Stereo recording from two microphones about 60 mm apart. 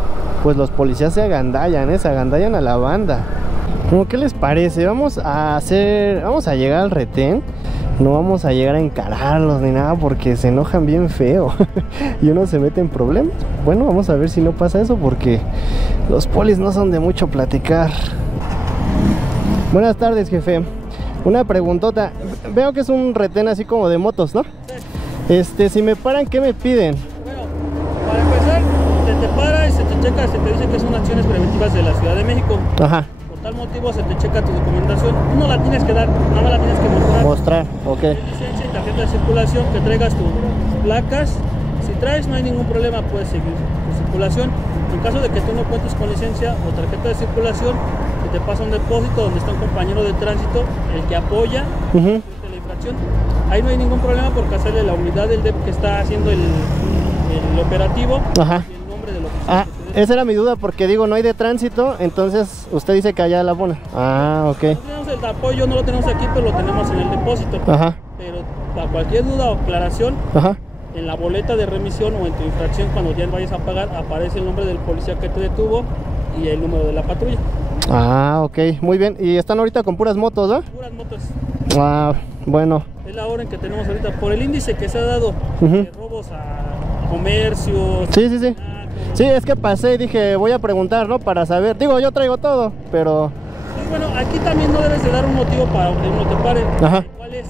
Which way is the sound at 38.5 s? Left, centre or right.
Centre.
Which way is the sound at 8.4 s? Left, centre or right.
Centre.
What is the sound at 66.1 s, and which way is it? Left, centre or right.
Speech, right.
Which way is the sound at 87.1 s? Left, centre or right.
Left.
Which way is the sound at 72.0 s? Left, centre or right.
Left.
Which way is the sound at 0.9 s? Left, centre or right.
Centre.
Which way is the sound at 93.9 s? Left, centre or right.
Left.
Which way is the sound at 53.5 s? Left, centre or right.
Left.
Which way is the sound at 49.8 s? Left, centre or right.
Left.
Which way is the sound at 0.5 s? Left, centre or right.
Right.